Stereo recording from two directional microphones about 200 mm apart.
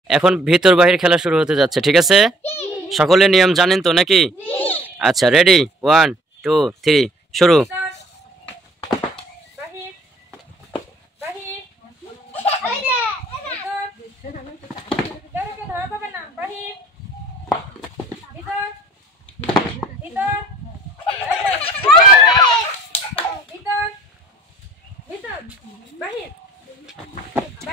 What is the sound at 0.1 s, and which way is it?
Speech, 5° right (ahead or behind).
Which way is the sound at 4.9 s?
Centre (ahead or behind).